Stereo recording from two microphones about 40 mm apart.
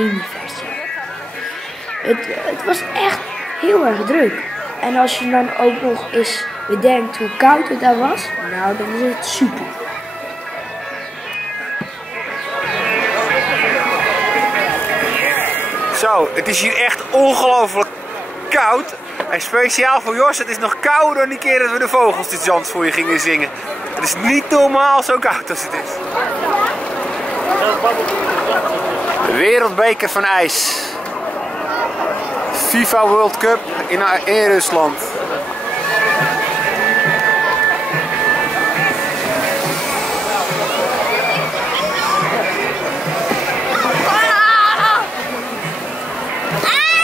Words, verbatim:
mini-versie. Het, het was echt heel erg druk. En als je dan ook nog eens bedenkt hoe koud het daar was, nou dan is het super. Zo, het is hier echt ongelooflijk koud. En speciaal voor Jos, het is nog kouder dan die keer dat we de vogels in zand voor je gingen zingen. Het is niet normaal zo koud als het is. De wereldbeker van ijs. FIFA World Cup in, in Rusland.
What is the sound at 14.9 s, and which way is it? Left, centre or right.
Music, right.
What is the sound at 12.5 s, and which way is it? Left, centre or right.
Music, centre.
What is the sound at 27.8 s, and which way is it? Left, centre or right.
Speech, left.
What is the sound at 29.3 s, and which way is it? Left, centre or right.
Speech, centre.